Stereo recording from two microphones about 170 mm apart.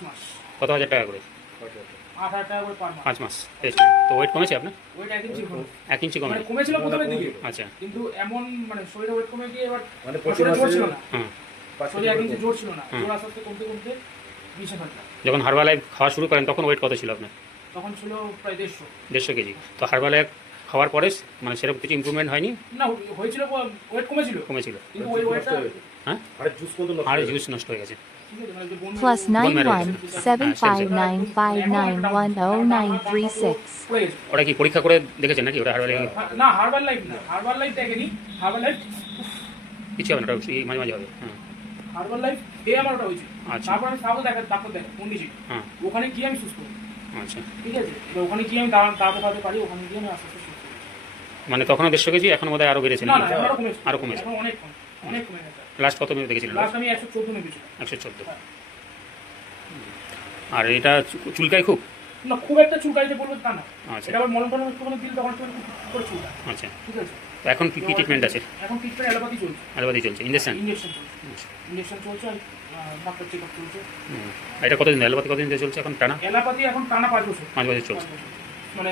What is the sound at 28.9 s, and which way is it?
Speech, centre (ahead or behind).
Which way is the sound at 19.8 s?
25° right (ahead or behind).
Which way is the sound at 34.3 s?
25° right (ahead or behind).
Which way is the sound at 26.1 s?
20° right (ahead or behind).